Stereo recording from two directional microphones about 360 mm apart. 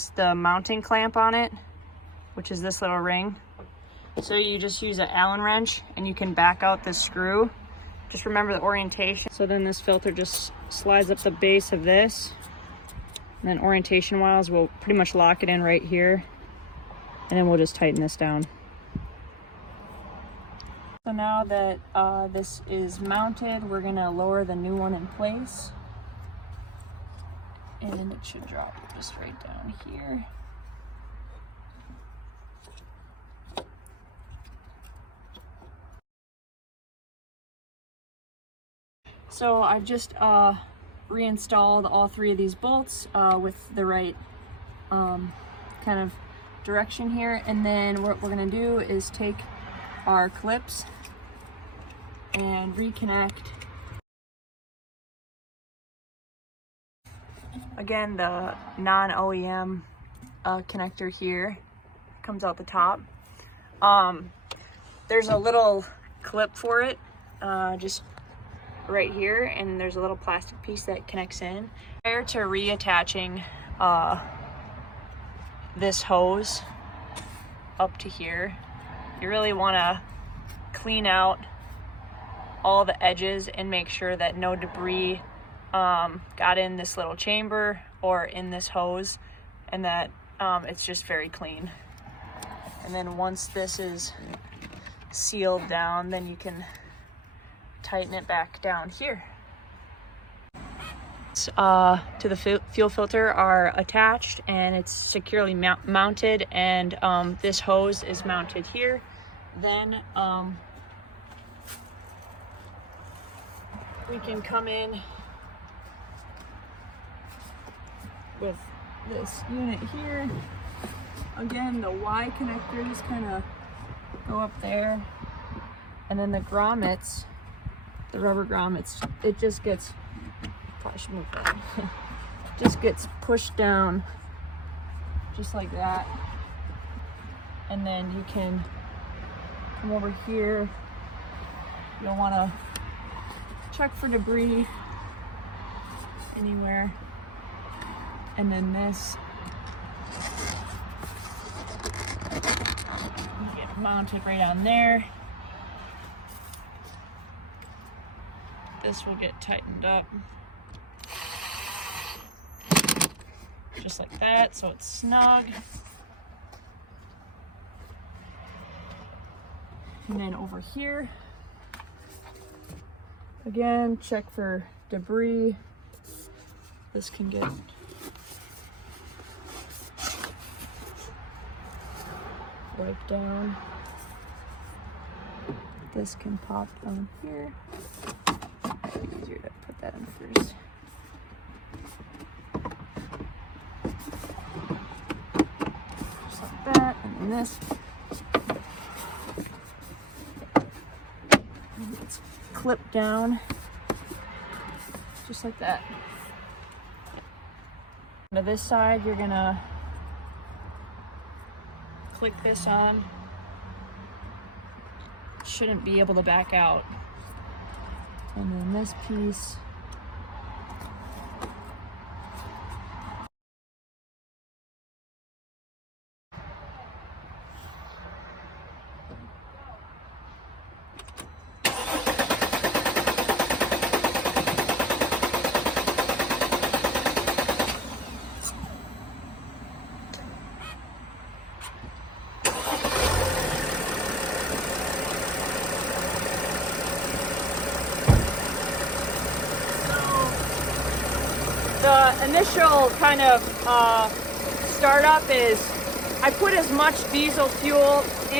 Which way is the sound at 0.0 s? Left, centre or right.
Centre.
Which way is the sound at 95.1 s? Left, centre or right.
Centre.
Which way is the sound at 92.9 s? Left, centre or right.
Centre.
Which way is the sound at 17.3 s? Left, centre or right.
Left.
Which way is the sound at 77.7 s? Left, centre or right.
Centre.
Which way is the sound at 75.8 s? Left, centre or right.
Centre.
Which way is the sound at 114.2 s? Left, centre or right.
Right.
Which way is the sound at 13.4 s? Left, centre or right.
Left.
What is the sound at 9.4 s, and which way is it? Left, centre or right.
Speech, left.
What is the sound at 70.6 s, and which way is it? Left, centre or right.
Speech, centre.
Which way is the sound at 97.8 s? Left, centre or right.
Centre.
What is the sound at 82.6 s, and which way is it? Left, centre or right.
Speech, centre.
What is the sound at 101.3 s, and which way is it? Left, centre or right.
Speech, centre.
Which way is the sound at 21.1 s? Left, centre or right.
Centre.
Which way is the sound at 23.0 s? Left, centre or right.
Centre.